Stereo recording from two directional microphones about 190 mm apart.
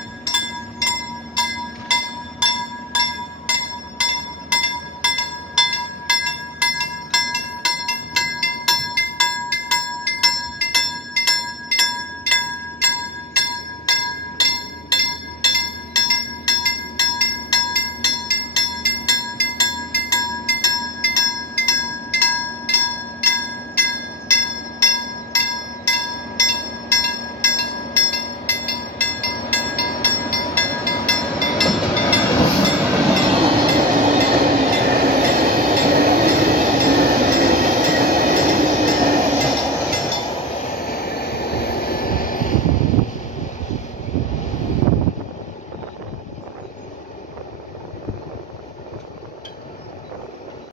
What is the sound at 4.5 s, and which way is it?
Music, 5° right (ahead or behind).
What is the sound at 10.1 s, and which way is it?
Music, 60° left (ahead or behind).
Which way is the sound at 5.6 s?
5° right (ahead or behind).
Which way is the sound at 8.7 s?
Centre (ahead or behind).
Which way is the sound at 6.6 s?
5° right (ahead or behind).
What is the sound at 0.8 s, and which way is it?
Train, 5° right (ahead or behind).